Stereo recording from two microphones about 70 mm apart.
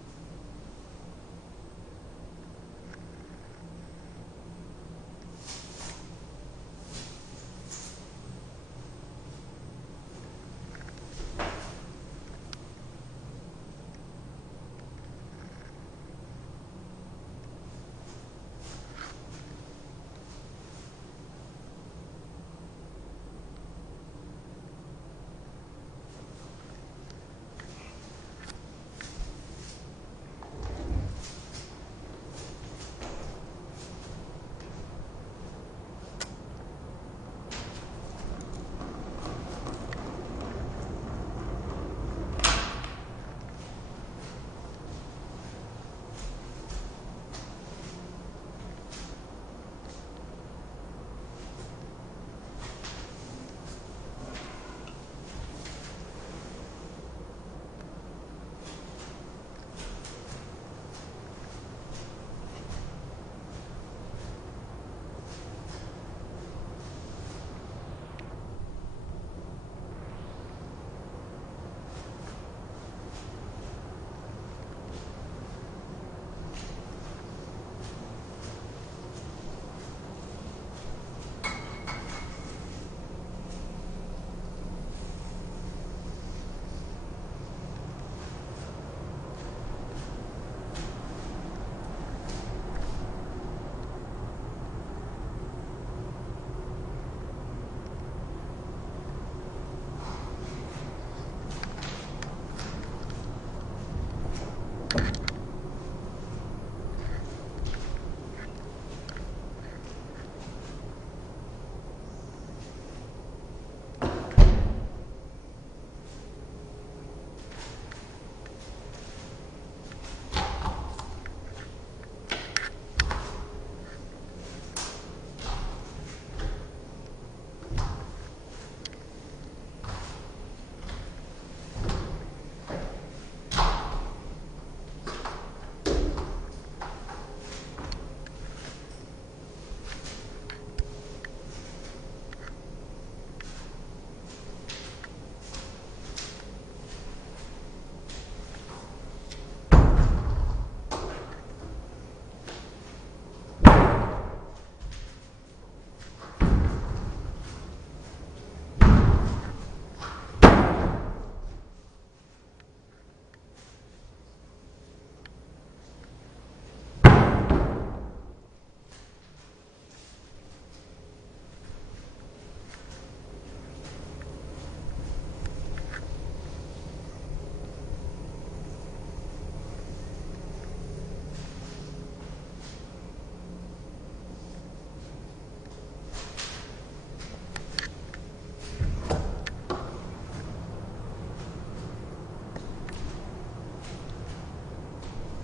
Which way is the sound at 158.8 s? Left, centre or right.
Centre.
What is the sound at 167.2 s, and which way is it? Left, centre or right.
Music, centre.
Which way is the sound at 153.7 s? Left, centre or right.
Centre.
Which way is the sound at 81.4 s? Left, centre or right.
Left.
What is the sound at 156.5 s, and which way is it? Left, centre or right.
Thump, centre.